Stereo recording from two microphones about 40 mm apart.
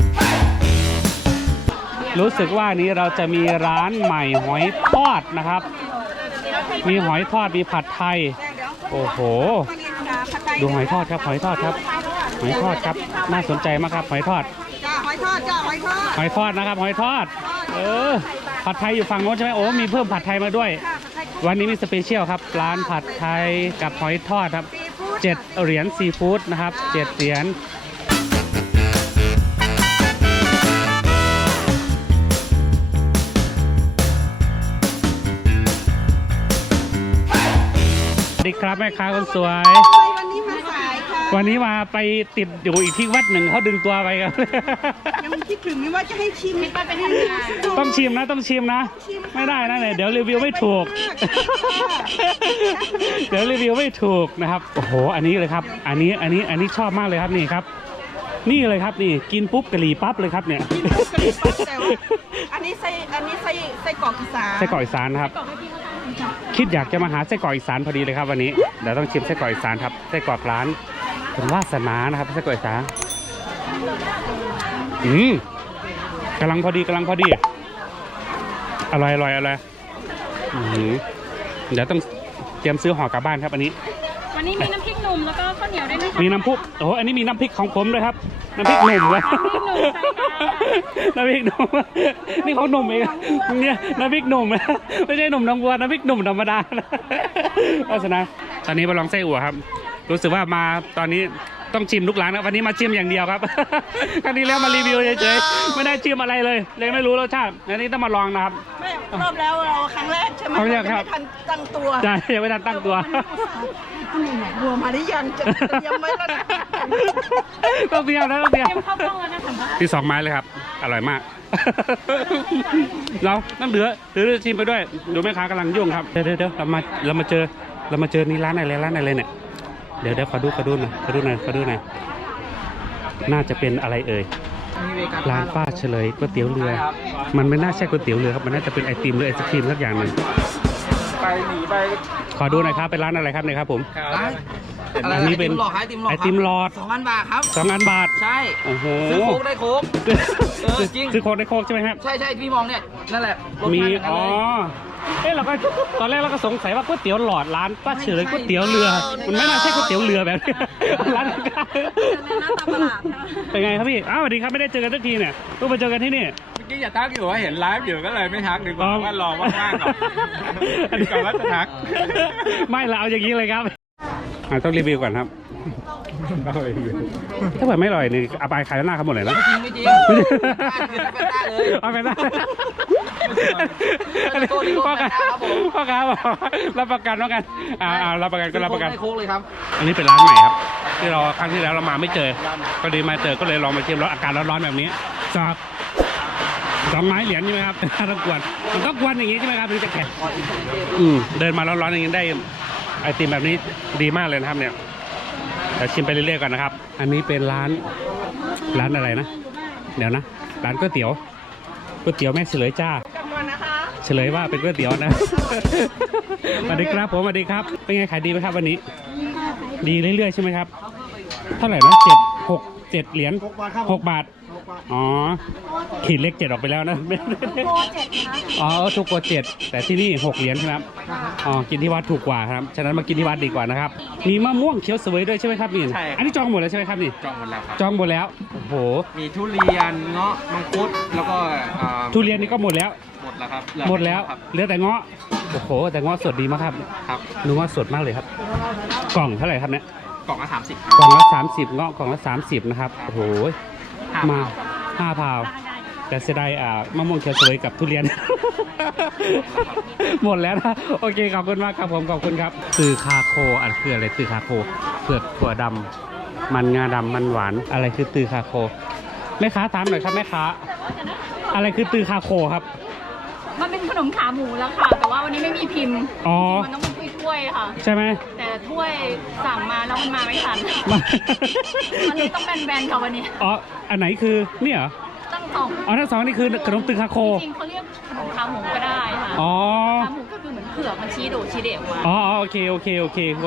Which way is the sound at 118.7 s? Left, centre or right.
Right.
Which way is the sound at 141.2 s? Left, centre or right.
Right.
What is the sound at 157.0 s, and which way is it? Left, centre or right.
Speech, centre.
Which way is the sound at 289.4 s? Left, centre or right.
Right.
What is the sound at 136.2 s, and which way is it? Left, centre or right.
Speech, centre.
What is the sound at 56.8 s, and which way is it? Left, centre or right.
A woman's voice, centre.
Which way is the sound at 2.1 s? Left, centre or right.
Centre.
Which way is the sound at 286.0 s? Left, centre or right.
Right.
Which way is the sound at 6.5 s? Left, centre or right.
Right.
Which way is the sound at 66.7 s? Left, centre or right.
Centre.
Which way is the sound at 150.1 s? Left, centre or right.
Centre.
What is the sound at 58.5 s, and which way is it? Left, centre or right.
Speech, left.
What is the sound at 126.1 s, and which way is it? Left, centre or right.
Speech, right.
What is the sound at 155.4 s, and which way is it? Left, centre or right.
A man's voice, right.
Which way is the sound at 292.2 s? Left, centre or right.
Right.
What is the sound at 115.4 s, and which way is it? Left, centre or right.
Speech, centre.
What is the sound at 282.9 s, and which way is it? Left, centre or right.
Speech, centre.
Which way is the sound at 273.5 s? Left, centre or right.
Right.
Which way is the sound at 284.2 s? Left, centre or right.
Right.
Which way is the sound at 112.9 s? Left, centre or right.
Centre.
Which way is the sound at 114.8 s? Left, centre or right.
Centre.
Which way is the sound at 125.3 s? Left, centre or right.
Centre.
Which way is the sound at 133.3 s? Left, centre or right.
Right.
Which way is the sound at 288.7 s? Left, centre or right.
Right.